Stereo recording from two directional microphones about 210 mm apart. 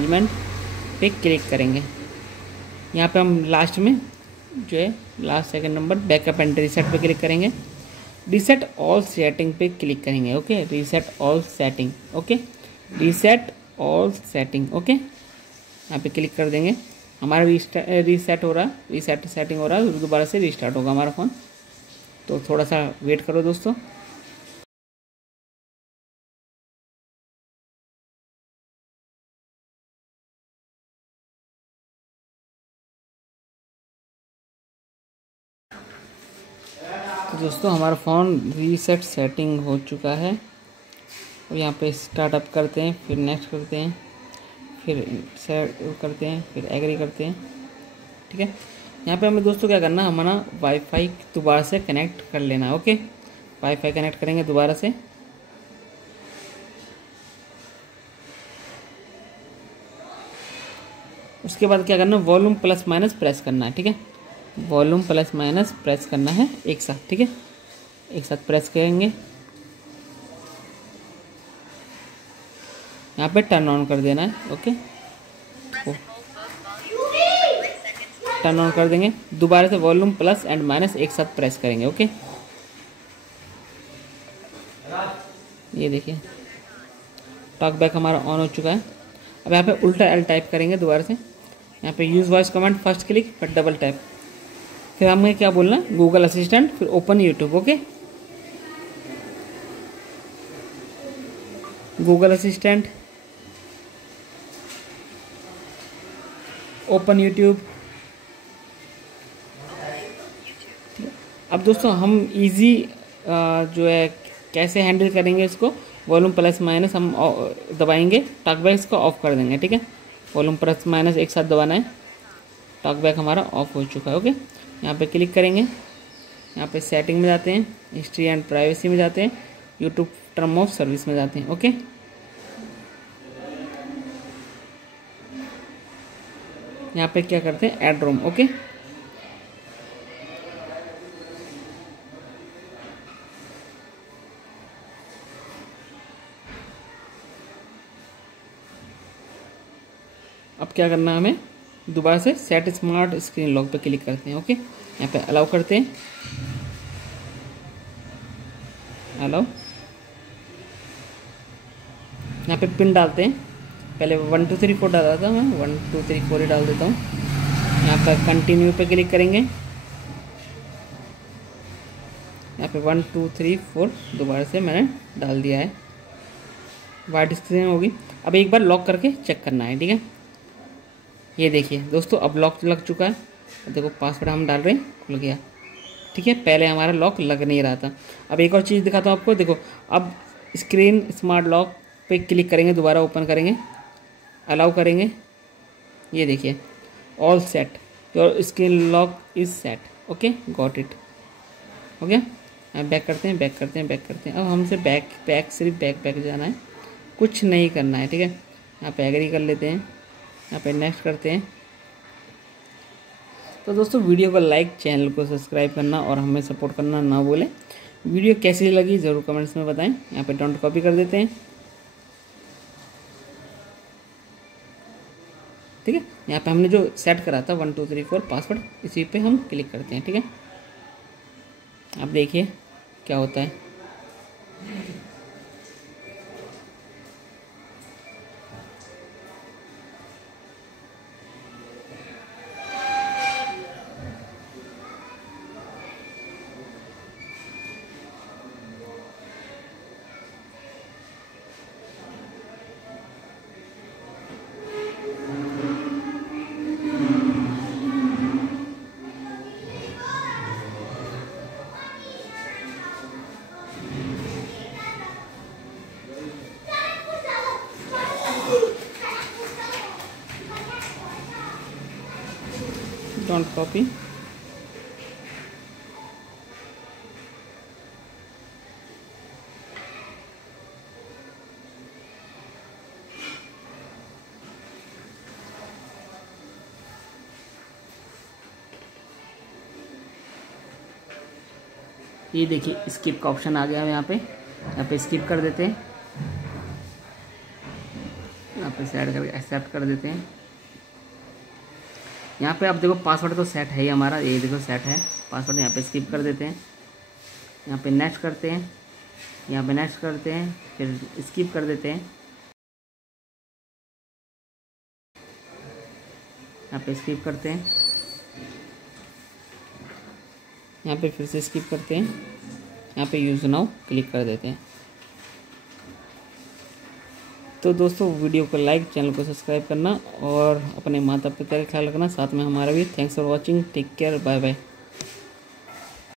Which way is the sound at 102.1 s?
40° right (ahead or behind).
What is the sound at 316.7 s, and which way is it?
Speech, 10° right (ahead or behind).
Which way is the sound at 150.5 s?
45° right (ahead or behind).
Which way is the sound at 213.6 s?
20° right (ahead or behind).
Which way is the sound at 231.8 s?
35° right (ahead or behind).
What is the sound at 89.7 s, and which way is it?
Speech, 35° right (ahead or behind).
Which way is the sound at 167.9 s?
35° right (ahead or behind).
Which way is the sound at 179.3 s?
40° right (ahead or behind).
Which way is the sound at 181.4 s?
40° right (ahead or behind).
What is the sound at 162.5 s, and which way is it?
Speech, 40° right (ahead or behind).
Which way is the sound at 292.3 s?
20° right (ahead or behind).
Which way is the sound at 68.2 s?
30° right (ahead or behind).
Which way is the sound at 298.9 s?
15° right (ahead or behind).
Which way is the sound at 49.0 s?
45° right (ahead or behind).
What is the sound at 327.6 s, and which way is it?
Speech, 35° right (ahead or behind).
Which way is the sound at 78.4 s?
30° right (ahead or behind).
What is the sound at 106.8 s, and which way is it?
Speech, 50° right (ahead or behind).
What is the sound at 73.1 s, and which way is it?
Speech, 30° right (ahead or behind).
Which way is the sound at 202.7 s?
40° right (ahead or behind).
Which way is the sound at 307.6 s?
10° right (ahead or behind).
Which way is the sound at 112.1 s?
35° right (ahead or behind).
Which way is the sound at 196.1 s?
40° right (ahead or behind).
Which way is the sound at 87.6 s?
35° right (ahead or behind).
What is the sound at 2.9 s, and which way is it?
Speech, 40° right (ahead or behind).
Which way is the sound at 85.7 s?
30° right (ahead or behind).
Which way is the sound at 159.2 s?
35° right (ahead or behind).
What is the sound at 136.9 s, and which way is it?
Speech, 40° right (ahead or behind).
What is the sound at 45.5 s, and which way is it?
Speech, 30° right (ahead or behind).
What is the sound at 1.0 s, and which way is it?
Speech, 40° right (ahead or behind).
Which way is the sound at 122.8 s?
30° right (ahead or behind).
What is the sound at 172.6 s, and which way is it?
Speech, 45° right (ahead or behind).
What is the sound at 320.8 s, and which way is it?
Speech, 35° right (ahead or behind).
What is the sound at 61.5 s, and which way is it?
Speech, 40° right (ahead or behind).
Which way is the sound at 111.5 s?
40° right (ahead or behind).